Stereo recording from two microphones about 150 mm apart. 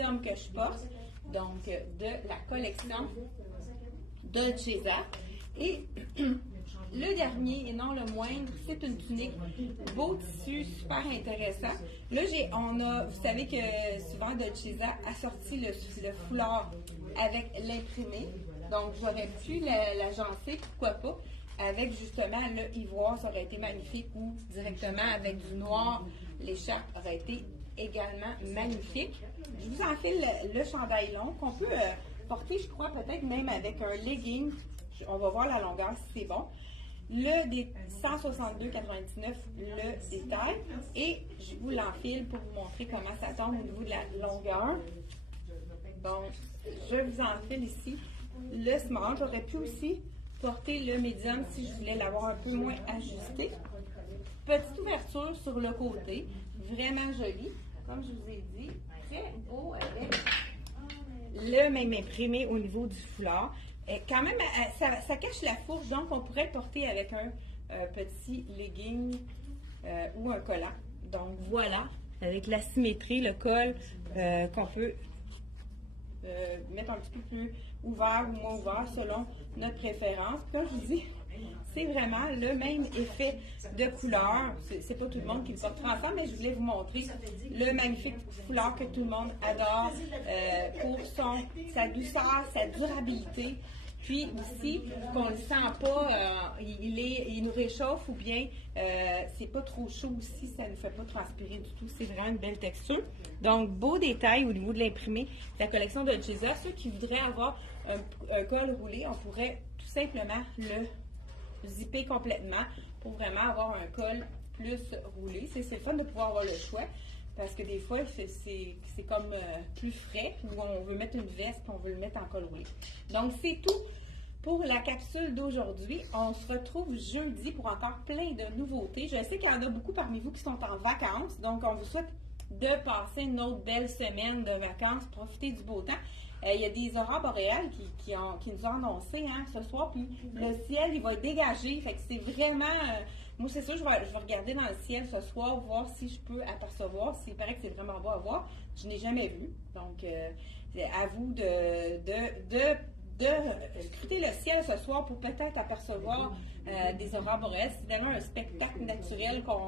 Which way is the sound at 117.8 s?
35° right (ahead or behind).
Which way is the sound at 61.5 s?
40° right (ahead or behind).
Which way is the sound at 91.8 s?
35° right (ahead or behind).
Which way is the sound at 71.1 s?
40° right (ahead or behind).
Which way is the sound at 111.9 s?
40° right (ahead or behind).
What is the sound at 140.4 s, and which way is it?
A woman's voice, 35° right (ahead or behind).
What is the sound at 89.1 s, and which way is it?
A woman's voice, 40° right (ahead or behind).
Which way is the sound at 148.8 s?
35° right (ahead or behind).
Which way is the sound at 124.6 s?
35° right (ahead or behind).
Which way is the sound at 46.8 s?
40° right (ahead or behind).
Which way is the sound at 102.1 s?
45° right (ahead or behind).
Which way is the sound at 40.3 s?
35° right (ahead or behind).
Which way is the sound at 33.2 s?
30° right (ahead or behind).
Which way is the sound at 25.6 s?
35° right (ahead or behind).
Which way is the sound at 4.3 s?
35° right (ahead or behind).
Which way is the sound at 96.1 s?
40° right (ahead or behind).